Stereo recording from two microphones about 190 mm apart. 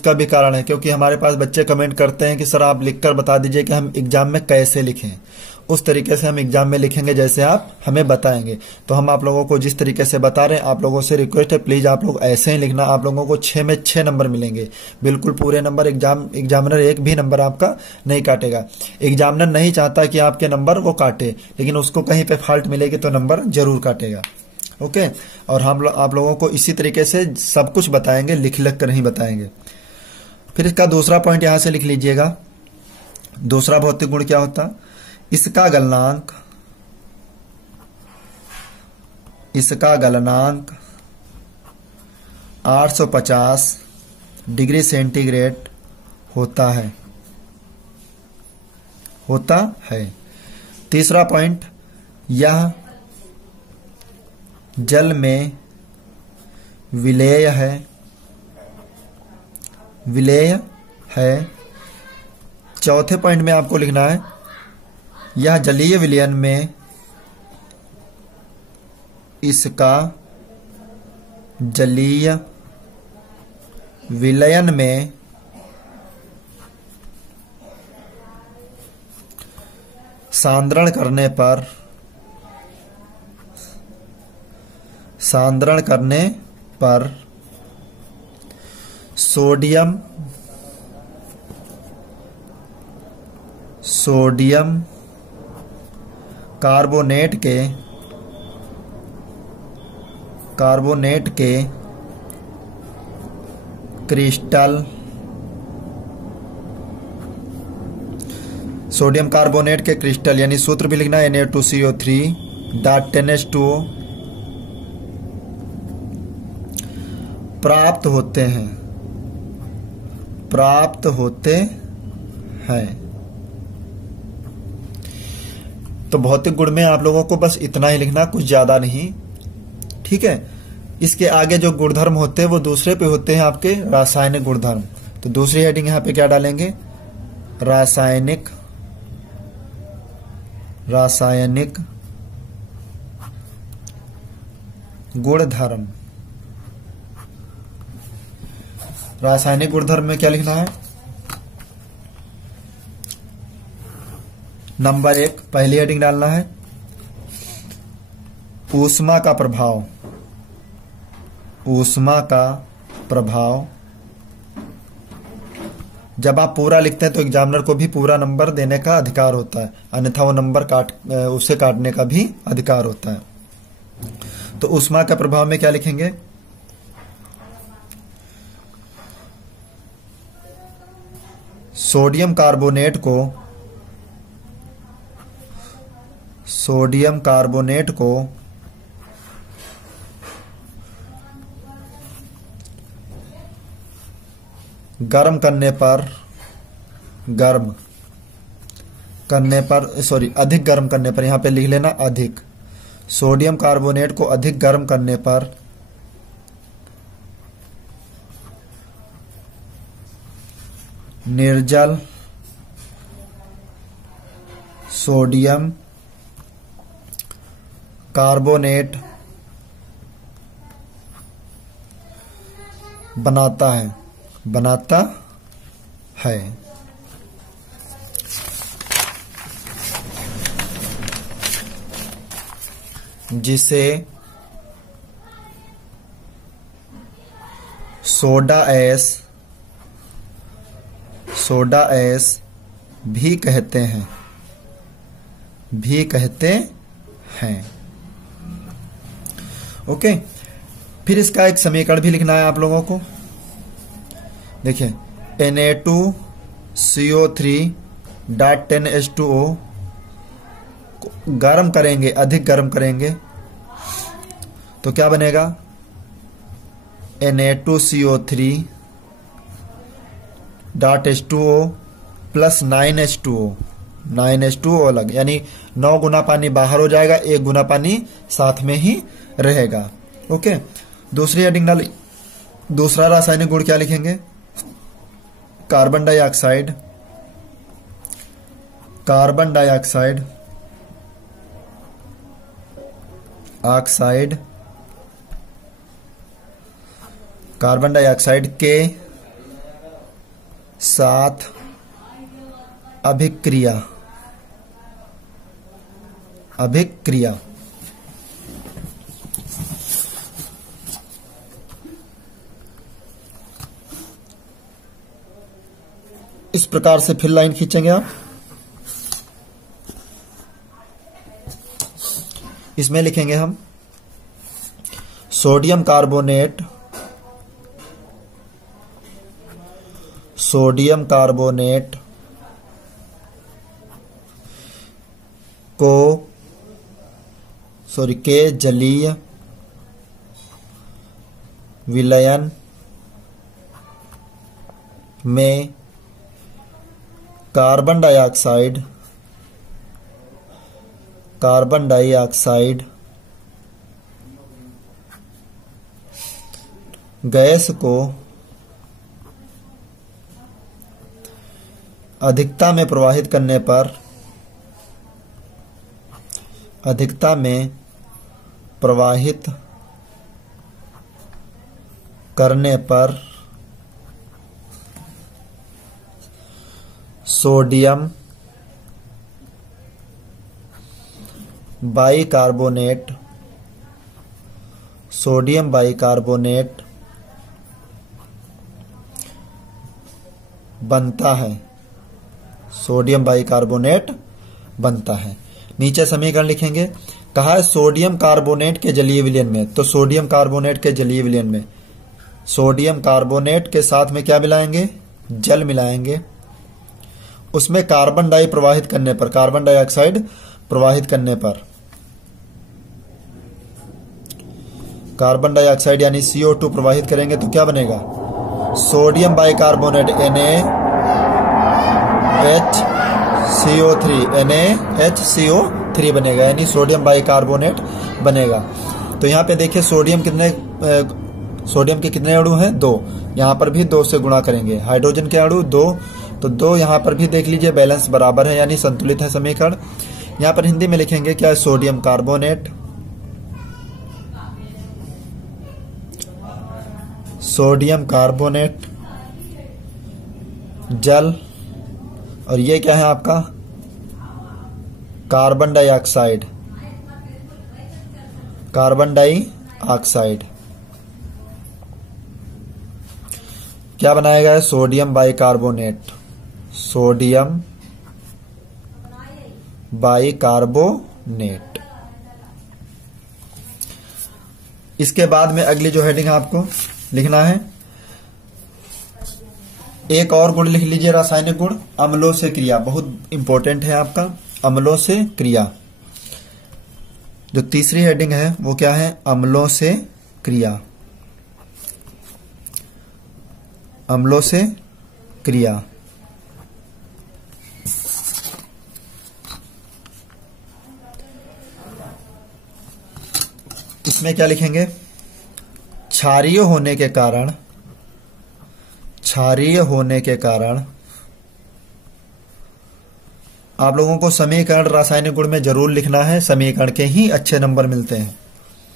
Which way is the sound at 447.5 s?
40° right (ahead or behind).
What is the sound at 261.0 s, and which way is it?
A man's voice, 50° right (ahead or behind).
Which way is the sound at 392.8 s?
40° right (ahead or behind).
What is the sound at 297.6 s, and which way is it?
Speech, 60° right (ahead or behind).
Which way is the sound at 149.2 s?
45° right (ahead or behind).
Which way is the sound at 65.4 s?
60° right (ahead or behind).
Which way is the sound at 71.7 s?
55° right (ahead or behind).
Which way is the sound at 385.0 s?
40° right (ahead or behind).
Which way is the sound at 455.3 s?
35° right (ahead or behind).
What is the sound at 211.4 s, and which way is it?
A man's voice, 55° right (ahead or behind).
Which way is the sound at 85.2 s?
55° right (ahead or behind).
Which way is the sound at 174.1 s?
55° right (ahead or behind).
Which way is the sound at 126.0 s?
40° right (ahead or behind).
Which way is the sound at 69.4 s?
60° right (ahead or behind).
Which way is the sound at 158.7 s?
50° right (ahead or behind).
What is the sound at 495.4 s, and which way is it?
Speech, 50° right (ahead or behind).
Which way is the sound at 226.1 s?
50° right (ahead or behind).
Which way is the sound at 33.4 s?
60° right (ahead or behind).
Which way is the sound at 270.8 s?
50° right (ahead or behind).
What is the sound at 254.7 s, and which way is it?
Speech, 45° right (ahead or behind).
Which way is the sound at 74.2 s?
55° right (ahead or behind).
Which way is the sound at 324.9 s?
35° right (ahead or behind).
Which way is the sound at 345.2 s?
35° right (ahead or behind).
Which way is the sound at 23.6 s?
55° right (ahead or behind).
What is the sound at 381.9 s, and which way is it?
A man's voice, 35° right (ahead or behind).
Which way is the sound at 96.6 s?
55° right (ahead or behind).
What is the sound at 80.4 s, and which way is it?
Speech, 55° right (ahead or behind).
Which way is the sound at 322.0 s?
25° right (ahead or behind).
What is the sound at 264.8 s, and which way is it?
A man's voice, 50° right (ahead or behind).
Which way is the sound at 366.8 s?
35° right (ahead or behind).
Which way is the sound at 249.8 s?
50° right (ahead or behind).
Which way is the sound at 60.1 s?
55° right (ahead or behind).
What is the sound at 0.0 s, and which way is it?
A man's voice, 40° right (ahead or behind).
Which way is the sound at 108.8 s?
50° right (ahead or behind).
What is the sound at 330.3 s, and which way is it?
Speech, 35° right (ahead or behind).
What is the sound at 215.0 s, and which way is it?
Speech, 55° right (ahead or behind).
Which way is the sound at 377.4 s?
30° right (ahead or behind).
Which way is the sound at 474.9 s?
45° right (ahead or behind).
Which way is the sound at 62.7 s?
55° right (ahead or behind).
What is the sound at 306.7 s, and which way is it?
Speech, 55° right (ahead or behind).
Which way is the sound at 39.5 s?
60° right (ahead or behind).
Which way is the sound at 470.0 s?
35° right (ahead or behind).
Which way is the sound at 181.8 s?
50° right (ahead or behind).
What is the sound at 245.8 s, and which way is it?
Speech, 55° right (ahead or behind).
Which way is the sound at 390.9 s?
35° right (ahead or behind).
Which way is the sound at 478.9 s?
25° right (ahead or behind).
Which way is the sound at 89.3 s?
50° right (ahead or behind).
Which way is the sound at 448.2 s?
40° right (ahead or behind).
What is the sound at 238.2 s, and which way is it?
Speech, 55° right (ahead or behind).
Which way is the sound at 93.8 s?
55° right (ahead or behind).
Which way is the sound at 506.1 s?
50° right (ahead or behind).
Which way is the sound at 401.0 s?
35° right (ahead or behind).